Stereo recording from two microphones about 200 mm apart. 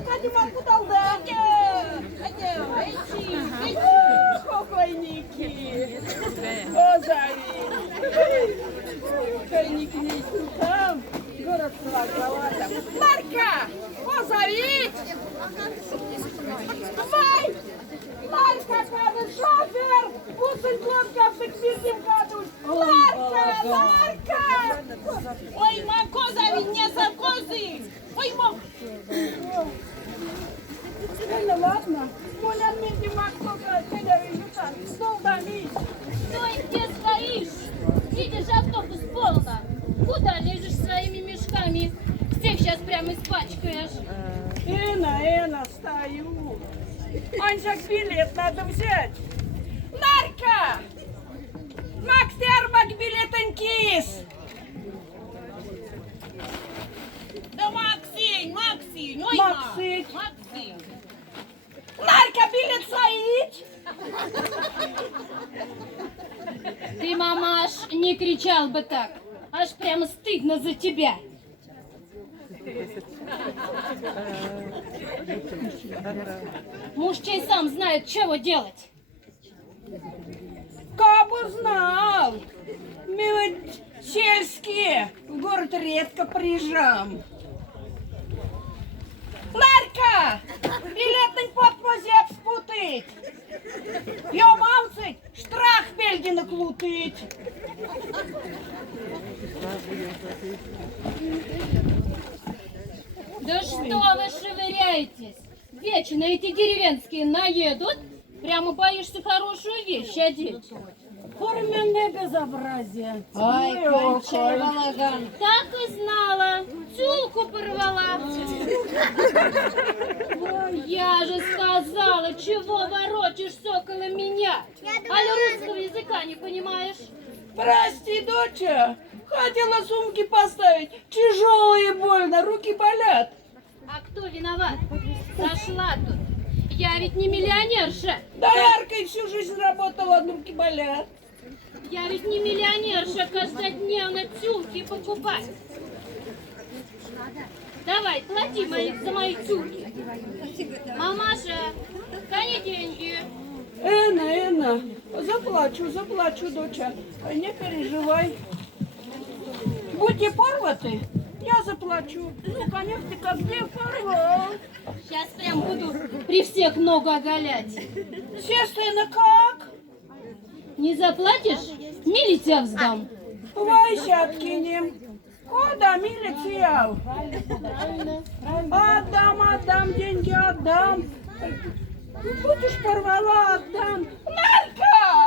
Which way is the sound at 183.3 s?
30° left (ahead or behind).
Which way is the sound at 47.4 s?
Centre (ahead or behind).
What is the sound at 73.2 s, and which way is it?
Speech, 50° left (ahead or behind).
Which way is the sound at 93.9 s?
50° left (ahead or behind).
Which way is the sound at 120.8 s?
30° left (ahead or behind).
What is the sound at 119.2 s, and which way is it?
Snicker, 50° left (ahead or behind).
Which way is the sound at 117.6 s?
5° right (ahead or behind).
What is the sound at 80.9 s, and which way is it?
A woman's voice, 30° left (ahead or behind).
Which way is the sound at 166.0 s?
50° left (ahead or behind).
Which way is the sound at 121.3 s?
50° left (ahead or behind).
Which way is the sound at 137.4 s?
30° left (ahead or behind).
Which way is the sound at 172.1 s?
30° left (ahead or behind).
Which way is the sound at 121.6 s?
30° left (ahead or behind).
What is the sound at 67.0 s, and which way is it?
A woman's voice, 30° left (ahead or behind).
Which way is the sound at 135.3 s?
35° left (ahead or behind).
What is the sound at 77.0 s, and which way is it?
A woman's voice, 30° left (ahead or behind).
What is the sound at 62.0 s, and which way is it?
A woman's voice, 30° left (ahead or behind).